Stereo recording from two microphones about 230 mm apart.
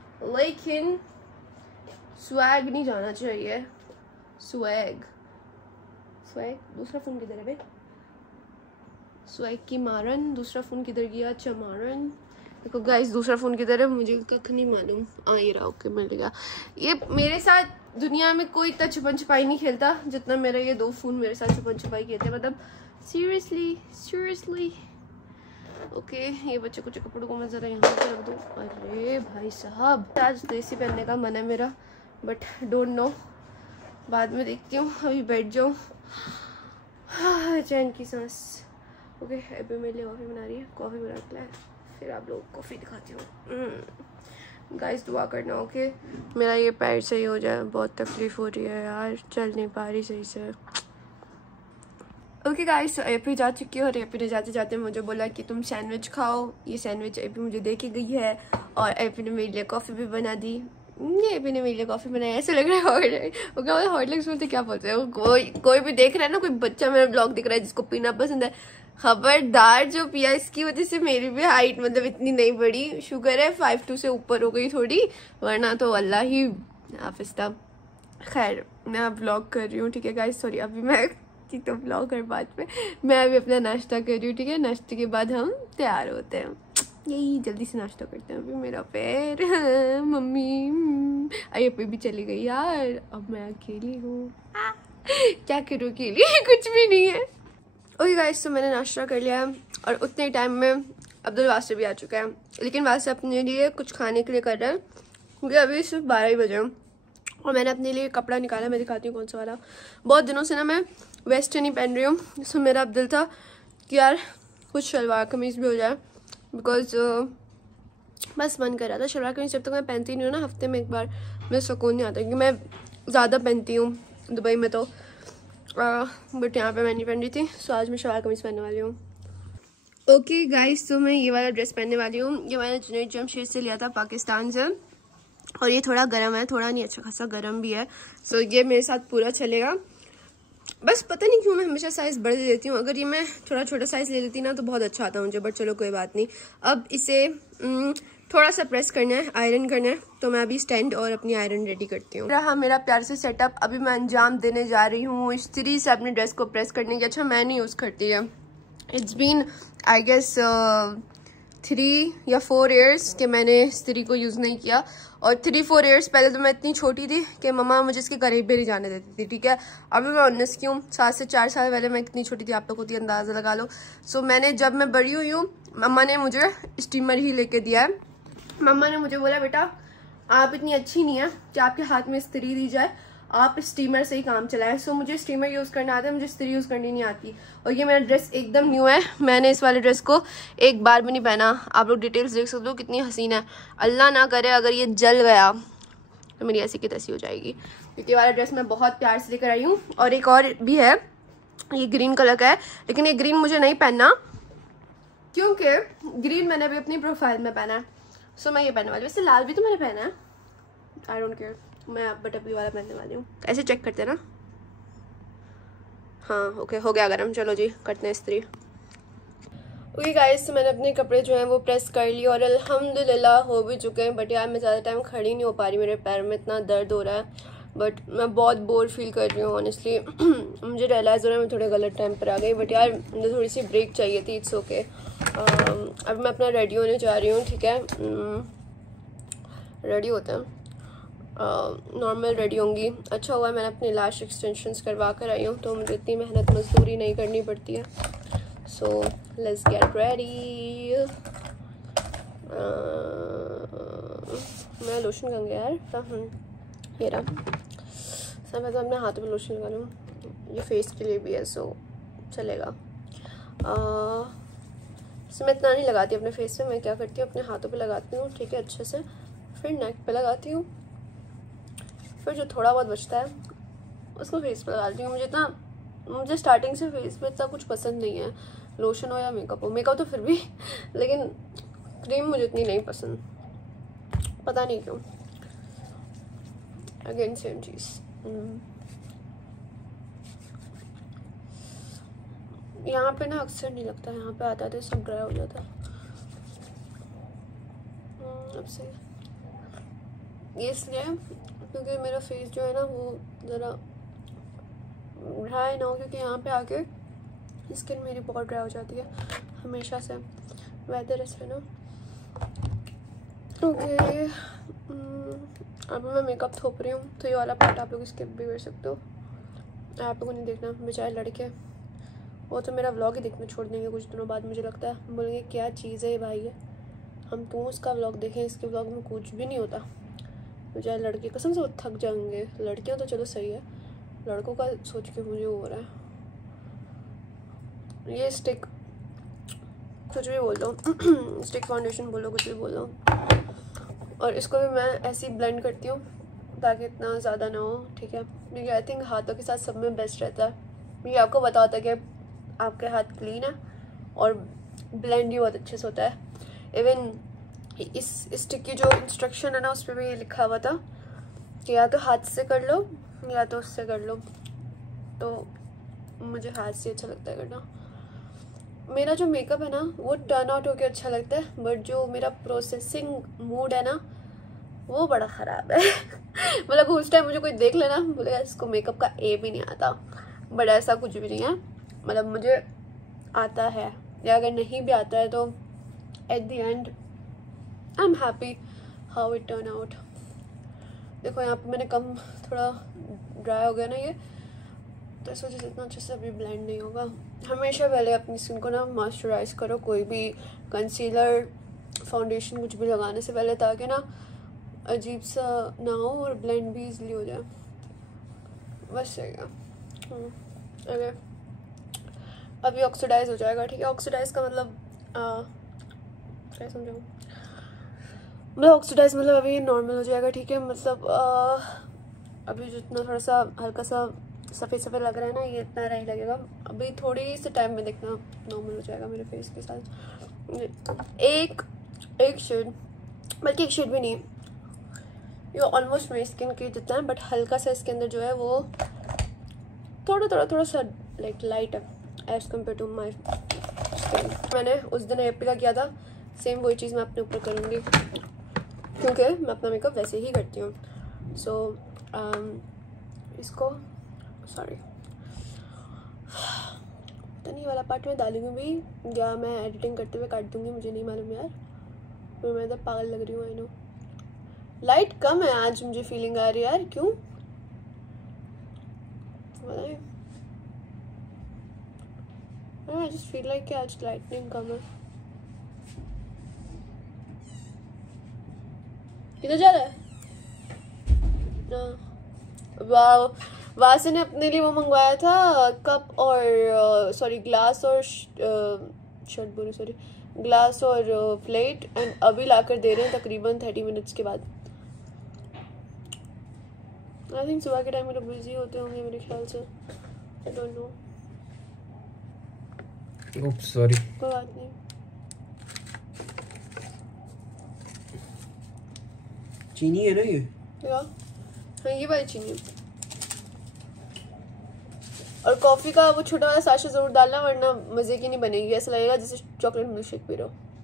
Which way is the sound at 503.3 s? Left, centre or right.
Centre.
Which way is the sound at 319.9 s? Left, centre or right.
Centre.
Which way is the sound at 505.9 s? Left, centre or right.
Left.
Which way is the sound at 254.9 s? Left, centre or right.
Centre.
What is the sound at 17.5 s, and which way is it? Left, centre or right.
Speech, left.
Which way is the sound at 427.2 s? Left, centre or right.
Centre.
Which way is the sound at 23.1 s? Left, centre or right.
Centre.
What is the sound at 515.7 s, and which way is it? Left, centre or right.
Speech, centre.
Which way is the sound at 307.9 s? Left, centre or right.
Centre.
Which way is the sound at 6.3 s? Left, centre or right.
Centre.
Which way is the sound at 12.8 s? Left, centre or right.
Centre.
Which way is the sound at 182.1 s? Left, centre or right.
Centre.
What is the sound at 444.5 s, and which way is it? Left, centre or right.
A woman's voice, centre.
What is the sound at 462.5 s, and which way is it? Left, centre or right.
A woman's voice, centre.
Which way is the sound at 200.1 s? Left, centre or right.
Centre.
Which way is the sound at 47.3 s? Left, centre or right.
Centre.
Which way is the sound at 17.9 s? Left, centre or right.
Left.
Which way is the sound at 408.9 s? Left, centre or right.
Centre.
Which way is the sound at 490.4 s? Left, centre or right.
Centre.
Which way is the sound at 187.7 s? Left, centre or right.
Centre.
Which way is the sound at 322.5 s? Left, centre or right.
Centre.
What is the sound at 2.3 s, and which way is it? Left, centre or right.
Speech, left.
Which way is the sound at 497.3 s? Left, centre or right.
Centre.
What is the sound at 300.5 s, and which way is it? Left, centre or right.
A woman's voice, centre.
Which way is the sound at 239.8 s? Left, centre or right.
Centre.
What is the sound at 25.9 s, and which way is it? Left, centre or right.
A woman's voice, left.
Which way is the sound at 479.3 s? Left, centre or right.
Centre.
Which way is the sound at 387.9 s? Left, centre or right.
Centre.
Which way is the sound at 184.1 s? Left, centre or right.
Left.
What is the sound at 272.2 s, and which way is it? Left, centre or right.
A woman's voice, centre.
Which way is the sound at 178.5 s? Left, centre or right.
Left.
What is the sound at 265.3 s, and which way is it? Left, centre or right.
A woman's voice, centre.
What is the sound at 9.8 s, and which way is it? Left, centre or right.
Speech, left.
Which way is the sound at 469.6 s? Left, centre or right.
Centre.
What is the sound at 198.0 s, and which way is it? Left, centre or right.
A woman's voice, centre.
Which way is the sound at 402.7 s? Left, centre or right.
Centre.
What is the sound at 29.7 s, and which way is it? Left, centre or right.
A woman's voice, left.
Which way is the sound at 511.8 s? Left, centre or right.
Centre.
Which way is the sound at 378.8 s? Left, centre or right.
Centre.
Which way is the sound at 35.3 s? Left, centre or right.
Left.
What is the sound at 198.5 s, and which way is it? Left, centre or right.
A woman's voice, left.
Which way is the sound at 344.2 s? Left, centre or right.
Centre.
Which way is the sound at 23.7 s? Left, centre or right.
Left.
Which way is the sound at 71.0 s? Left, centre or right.
Centre.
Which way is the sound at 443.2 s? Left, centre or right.
Right.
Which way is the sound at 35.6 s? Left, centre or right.
Left.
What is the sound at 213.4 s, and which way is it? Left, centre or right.
A woman's voice, centre.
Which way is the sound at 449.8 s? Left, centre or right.
Centre.